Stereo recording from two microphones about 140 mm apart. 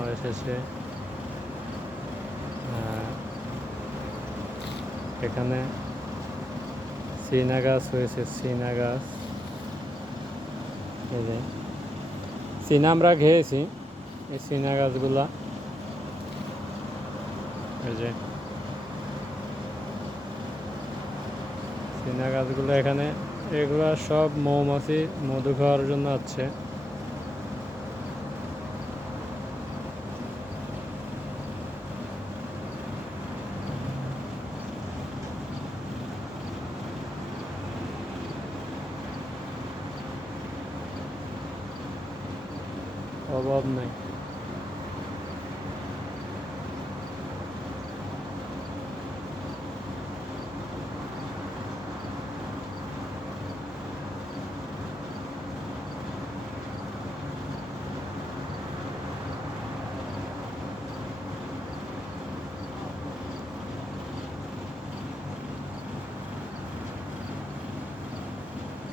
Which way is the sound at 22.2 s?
5° right (ahead or behind).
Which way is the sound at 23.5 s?
5° right (ahead or behind).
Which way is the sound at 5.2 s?
15° right (ahead or behind).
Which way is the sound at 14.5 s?
25° right (ahead or behind).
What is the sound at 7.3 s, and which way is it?
Speech, 20° right (ahead or behind).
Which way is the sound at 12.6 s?
25° right (ahead or behind).